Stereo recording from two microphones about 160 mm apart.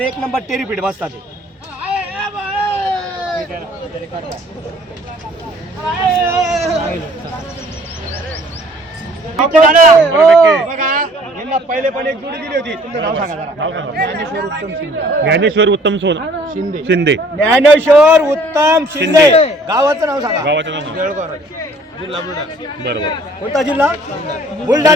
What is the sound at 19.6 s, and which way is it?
A man's voice, 20° right (ahead or behind).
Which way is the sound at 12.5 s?
90° right.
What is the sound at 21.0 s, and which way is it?
Speech, 55° right (ahead or behind).